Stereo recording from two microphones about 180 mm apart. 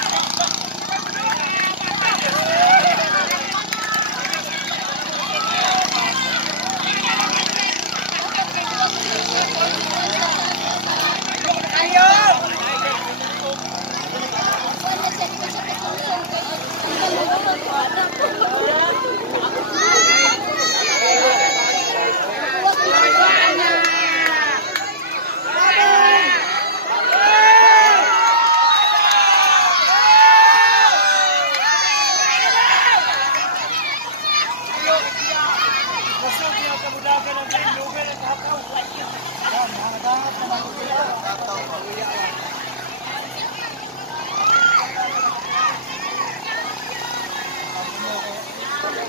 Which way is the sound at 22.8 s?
60° right (ahead or behind).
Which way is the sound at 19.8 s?
65° right (ahead or behind).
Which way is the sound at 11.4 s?
55° right (ahead or behind).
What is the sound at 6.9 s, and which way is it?
Vehicle, 45° right (ahead or behind).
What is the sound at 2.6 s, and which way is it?
Vehicle, 50° right (ahead or behind).